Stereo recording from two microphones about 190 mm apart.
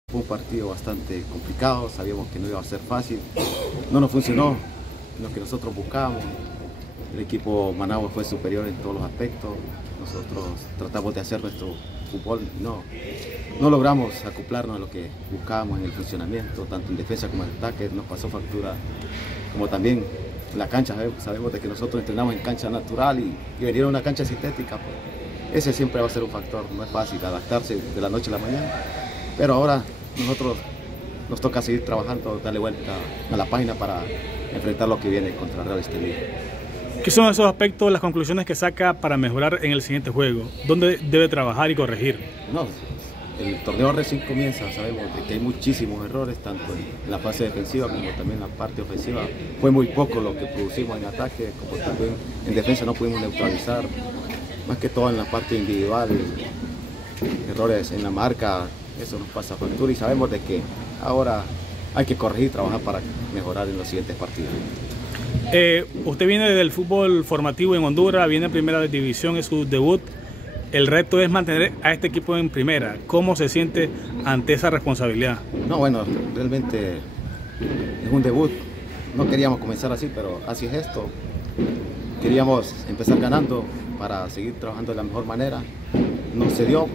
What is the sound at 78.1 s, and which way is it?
Speech, 5° left (ahead or behind).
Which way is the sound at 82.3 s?
Centre (ahead or behind).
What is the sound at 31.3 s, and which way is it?
A man's voice, 5° left (ahead or behind).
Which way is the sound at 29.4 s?
Centre (ahead or behind).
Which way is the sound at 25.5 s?
5° left (ahead or behind).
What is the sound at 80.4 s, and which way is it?
Speech, 5° left (ahead or behind).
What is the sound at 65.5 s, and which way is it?
Speech, 5° left (ahead or behind).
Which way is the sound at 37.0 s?
10° left (ahead or behind).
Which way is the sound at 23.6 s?
5° left (ahead or behind).